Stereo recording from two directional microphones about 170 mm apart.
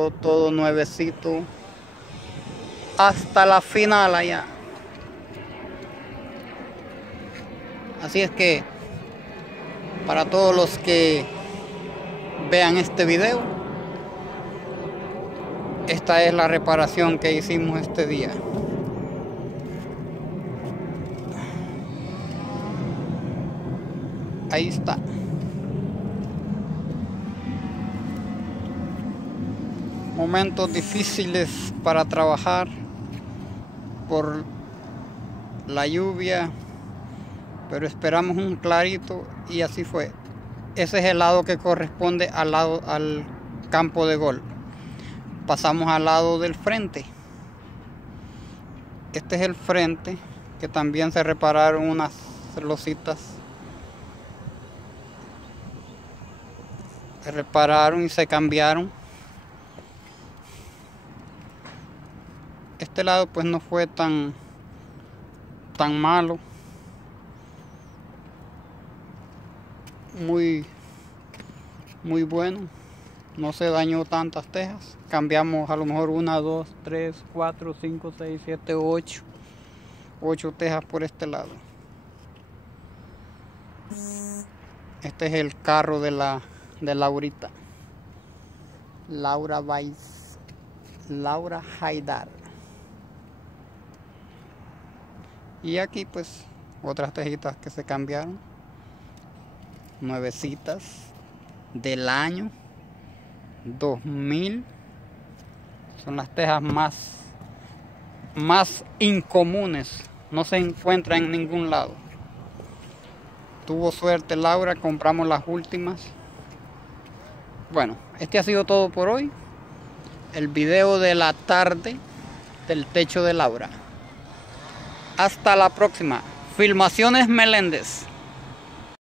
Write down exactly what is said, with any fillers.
Todo nuevecito. Hasta la final allá. Así es que para todos los que vean este video, esta es la reparación que hicimos este día. Ahí está. Momentos difíciles para trabajar por la lluvia, pero esperamos un clarito y así fue. Ese es el lado que corresponde al lado al campo de golf. Pasamos al lado del frente. Este es el frente, que también se repararon unas lositas. Se repararon y se cambiaron. Este lado pues no fue tan tan malo, muy muy bueno, no se dañó tantas tejas. Cambiamos a lo mejor una, dos, tres, cuatro, cinco, seis, siete, ocho ocho tejas por este lado. Este es el carro de la de Laurita, Laura Weiss, Laura Haidar. Y aquí pues otras tejitas que se cambiaron, nuevecitas del año dos mil. Son las tejas más más incomunes, no se encuentran en ningún lado. Tuvo suerte Laura, compramos las últimas. Bueno, este ha sido todo por hoy. El video de la tarde del techo de Laura. Hasta la próxima. Filmaciones Meléndez.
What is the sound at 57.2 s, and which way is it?
Speech, centre (ahead or behind).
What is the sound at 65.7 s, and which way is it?
Speech, centre (ahead or behind).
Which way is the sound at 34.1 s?
Centre (ahead or behind).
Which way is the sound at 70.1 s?
Centre (ahead or behind).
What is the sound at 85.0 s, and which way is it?
Speech, centre (ahead or behind).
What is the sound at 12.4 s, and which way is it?
Speech, centre (ahead or behind).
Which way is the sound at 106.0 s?
10° left (ahead or behind).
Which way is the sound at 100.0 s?
5° right (ahead or behind).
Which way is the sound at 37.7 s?
5° right (ahead or behind).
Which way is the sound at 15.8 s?
Centre (ahead or behind).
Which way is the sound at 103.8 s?
10° left (ahead or behind).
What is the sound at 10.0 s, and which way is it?
Speech, centre (ahead or behind).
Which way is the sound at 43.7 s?
Centre (ahead or behind).